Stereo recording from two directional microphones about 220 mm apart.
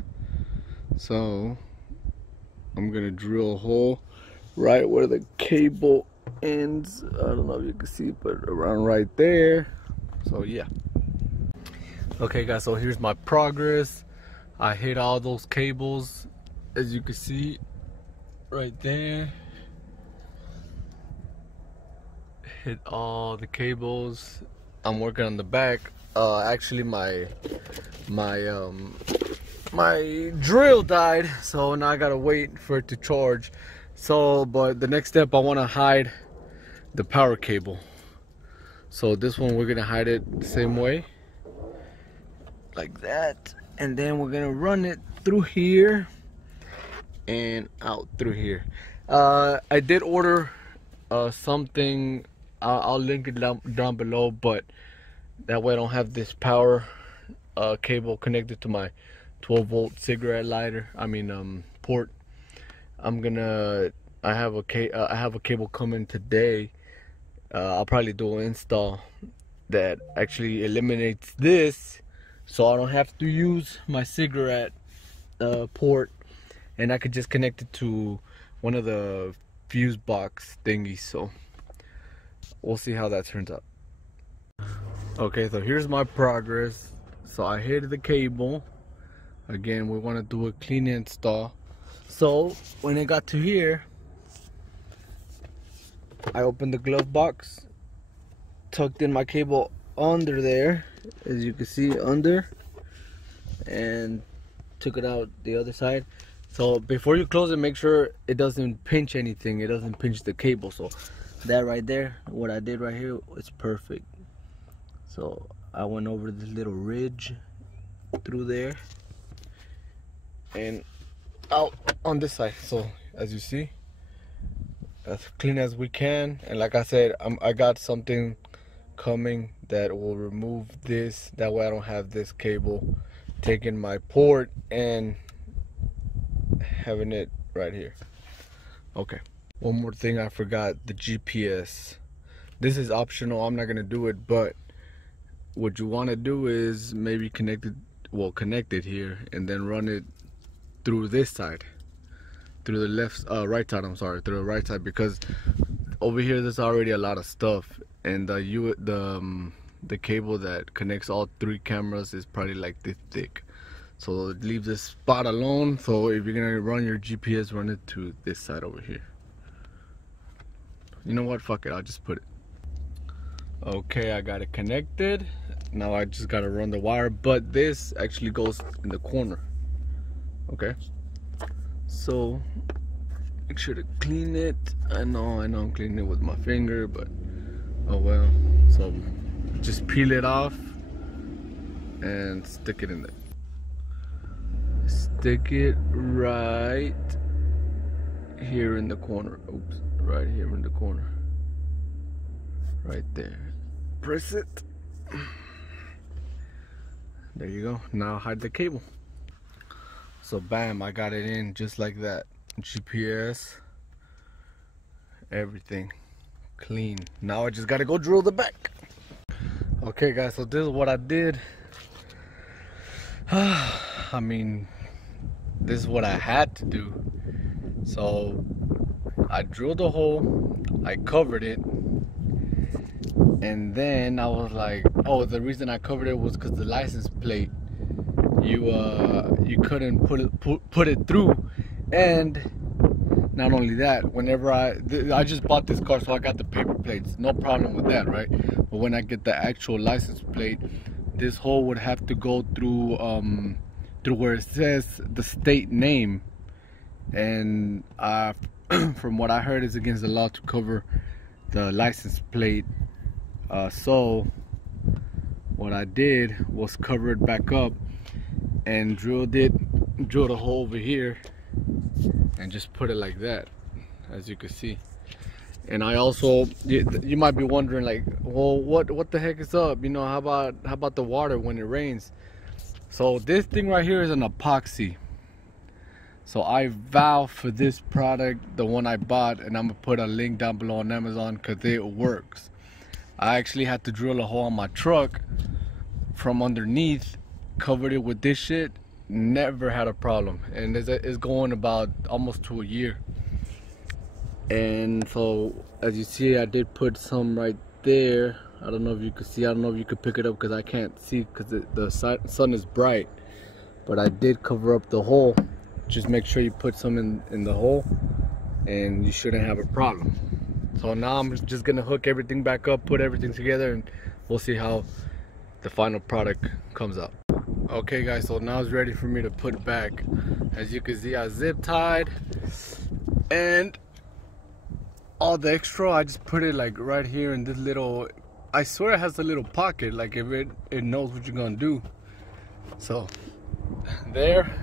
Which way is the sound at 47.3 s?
5° right (ahead or behind).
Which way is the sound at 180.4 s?
5° left (ahead or behind).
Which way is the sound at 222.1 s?
5° right (ahead or behind).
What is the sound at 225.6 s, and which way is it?
Speech, centre (ahead or behind).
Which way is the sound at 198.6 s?
Centre (ahead or behind).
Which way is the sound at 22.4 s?
5° left (ahead or behind).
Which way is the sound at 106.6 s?
Centre (ahead or behind).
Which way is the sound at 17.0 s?
30° left (ahead or behind).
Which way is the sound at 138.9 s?
10° right (ahead or behind).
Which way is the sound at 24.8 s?
Centre (ahead or behind).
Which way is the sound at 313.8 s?
25° left (ahead or behind).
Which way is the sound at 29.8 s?
15° right (ahead or behind).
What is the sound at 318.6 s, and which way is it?
Speech, 35° left (ahead or behind).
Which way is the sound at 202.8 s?
5° left (ahead or behind).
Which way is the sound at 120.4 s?
Centre (ahead or behind).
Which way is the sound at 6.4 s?
35° right (ahead or behind).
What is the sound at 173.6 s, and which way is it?
Speech, centre (ahead or behind).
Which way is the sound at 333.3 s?
Centre (ahead or behind).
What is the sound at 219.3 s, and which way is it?
A man's voice, centre (ahead or behind).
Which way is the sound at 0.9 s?
Centre (ahead or behind).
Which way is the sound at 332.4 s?
10° right (ahead or behind).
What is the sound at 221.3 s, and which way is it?
Speech, 20° right (ahead or behind).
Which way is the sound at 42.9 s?
5° left (ahead or behind).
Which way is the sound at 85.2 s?
10° left (ahead or behind).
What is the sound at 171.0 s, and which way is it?
Speech, centre (ahead or behind).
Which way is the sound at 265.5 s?
10° left (ahead or behind).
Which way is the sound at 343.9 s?
5° right (ahead or behind).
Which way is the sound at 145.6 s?
5° right (ahead or behind).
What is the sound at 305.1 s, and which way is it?
Speech, 5° left (ahead or behind).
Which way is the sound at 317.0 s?
45° right (ahead or behind).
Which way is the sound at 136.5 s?
5° right (ahead or behind).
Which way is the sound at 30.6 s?
Centre (ahead or behind).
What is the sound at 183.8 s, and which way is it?
Speech, centre (ahead or behind).